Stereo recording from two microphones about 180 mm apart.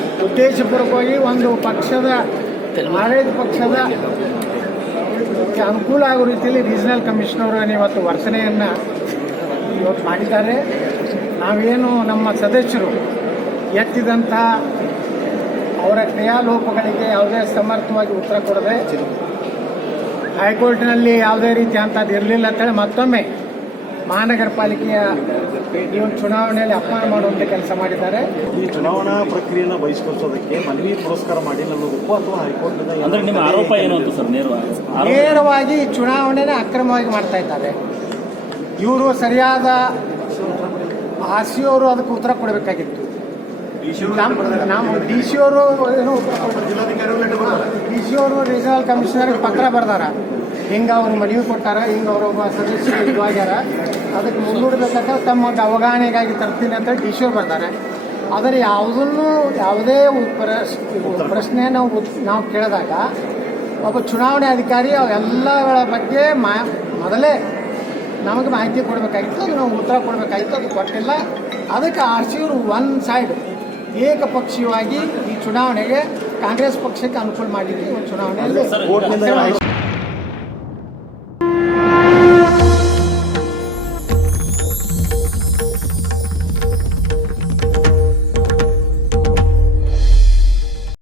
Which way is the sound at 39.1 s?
Centre (ahead or behind).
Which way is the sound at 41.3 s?
Centre (ahead or behind).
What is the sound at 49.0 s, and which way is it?
A woman's voice, centre (ahead or behind).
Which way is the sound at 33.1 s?
35° right (ahead or behind).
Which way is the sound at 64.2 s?
5° left (ahead or behind).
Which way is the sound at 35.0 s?
Centre (ahead or behind).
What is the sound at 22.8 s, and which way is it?
Speech, 10° left (ahead or behind).